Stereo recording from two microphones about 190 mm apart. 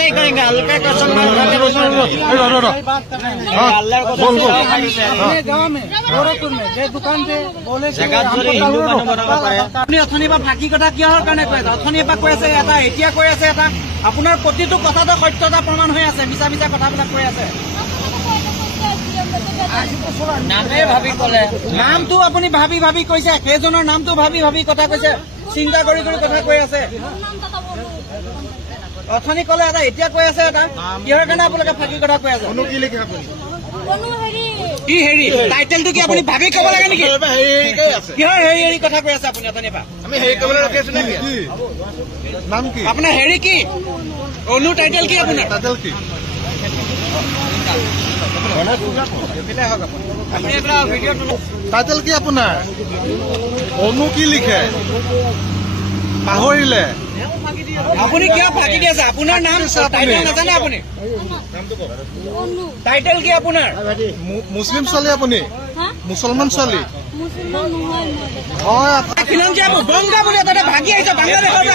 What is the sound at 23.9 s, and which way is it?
Speech, 70° left (ahead or behind).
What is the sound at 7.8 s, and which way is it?
Speech, 25° left (ahead or behind).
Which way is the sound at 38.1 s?
60° left (ahead or behind).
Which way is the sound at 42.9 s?
55° left (ahead or behind).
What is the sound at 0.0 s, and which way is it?
Speech, 45° left (ahead or behind).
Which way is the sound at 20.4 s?
75° left (ahead or behind).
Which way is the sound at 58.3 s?
55° left (ahead or behind).